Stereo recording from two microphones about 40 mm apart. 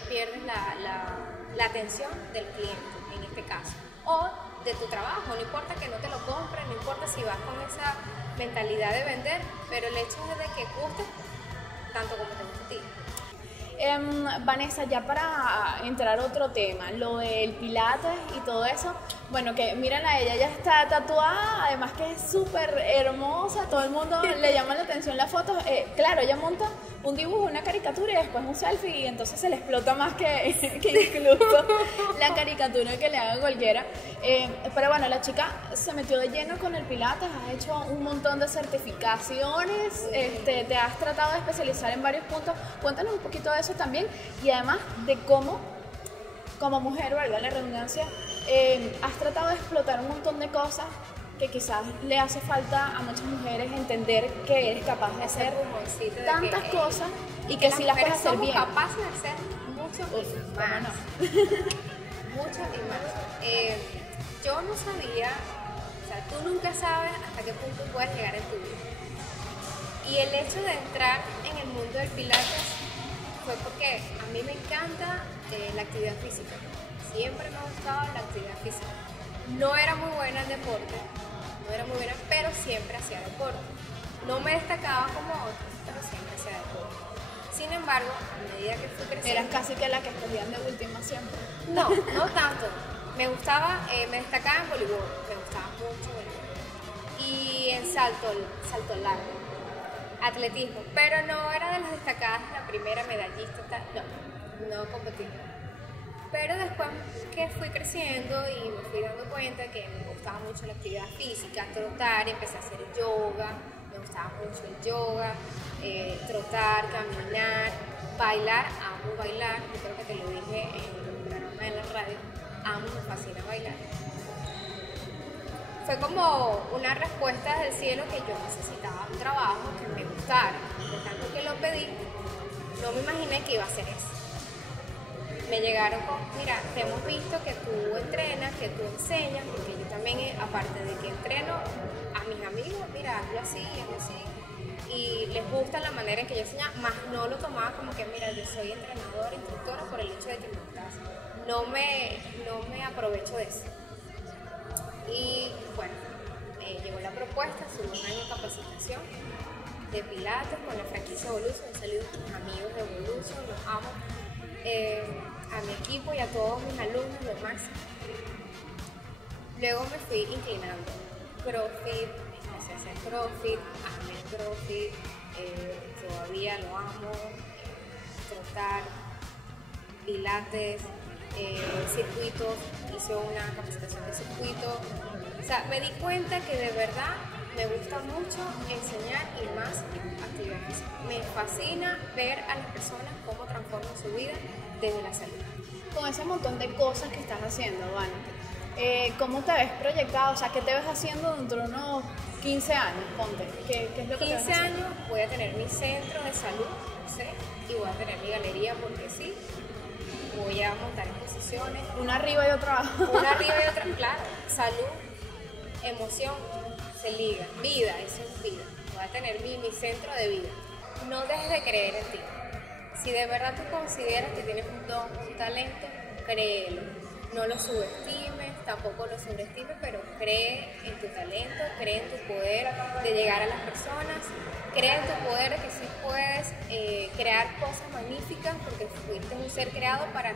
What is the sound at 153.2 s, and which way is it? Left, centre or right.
Music, right.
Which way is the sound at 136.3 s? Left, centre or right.
Right.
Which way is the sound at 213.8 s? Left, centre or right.
Right.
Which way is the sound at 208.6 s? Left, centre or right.
Right.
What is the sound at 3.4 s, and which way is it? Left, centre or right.
A woman's voice, right.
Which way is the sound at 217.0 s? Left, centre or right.
Right.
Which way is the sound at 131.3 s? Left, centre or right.
Right.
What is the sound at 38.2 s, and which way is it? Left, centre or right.
A woman's voice, left.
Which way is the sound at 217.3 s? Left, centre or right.
Right.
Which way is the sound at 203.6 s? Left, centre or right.
Left.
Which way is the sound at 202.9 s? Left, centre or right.
Centre.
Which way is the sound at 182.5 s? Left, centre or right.
Right.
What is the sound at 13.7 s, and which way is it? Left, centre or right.
A woman's voice, left.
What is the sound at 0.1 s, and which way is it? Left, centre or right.
Music, right.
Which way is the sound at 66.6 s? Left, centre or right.
Right.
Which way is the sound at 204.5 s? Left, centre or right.
Right.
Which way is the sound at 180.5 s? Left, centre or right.
Right.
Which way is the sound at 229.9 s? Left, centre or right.
Right.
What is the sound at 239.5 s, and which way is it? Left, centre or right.
A woman's voice, right.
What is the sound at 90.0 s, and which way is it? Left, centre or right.
Speech, centre.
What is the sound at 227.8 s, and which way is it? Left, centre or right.
Basketball bounce, right.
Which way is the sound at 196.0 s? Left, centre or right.
Left.